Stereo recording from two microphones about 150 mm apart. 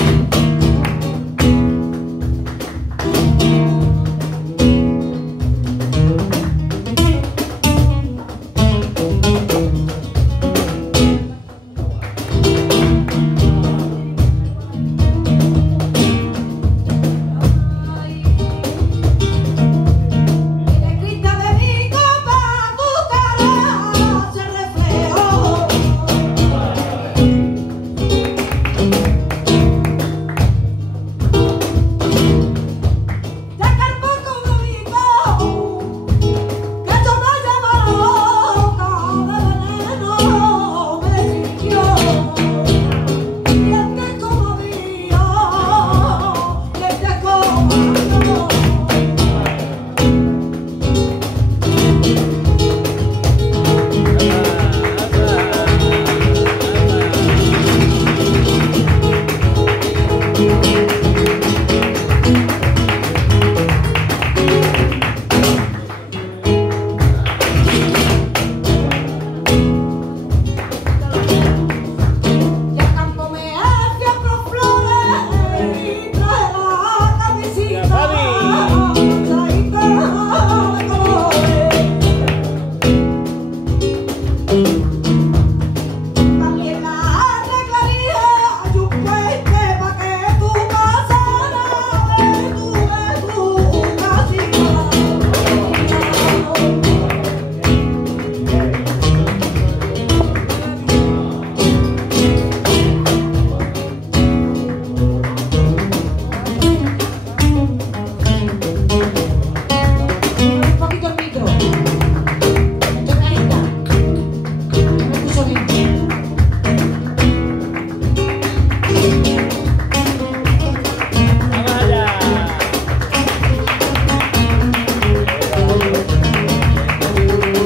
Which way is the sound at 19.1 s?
30° left (ahead or behind).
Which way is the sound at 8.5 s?
25° left (ahead or behind).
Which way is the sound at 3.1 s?
30° left (ahead or behind).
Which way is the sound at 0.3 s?
30° left (ahead or behind).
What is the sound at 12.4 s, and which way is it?
Music, 30° left (ahead or behind).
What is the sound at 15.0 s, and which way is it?
Music, 30° left (ahead or behind).